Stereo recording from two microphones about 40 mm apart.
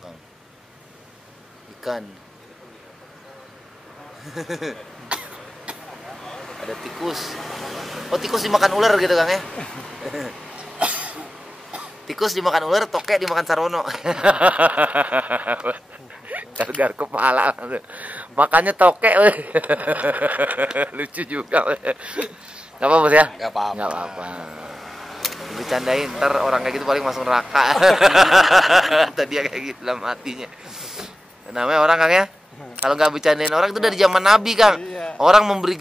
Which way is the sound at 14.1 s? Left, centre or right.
Right.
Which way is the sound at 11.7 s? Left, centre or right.
Right.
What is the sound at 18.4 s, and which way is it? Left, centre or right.
Speech, right.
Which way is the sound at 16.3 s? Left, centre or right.
Right.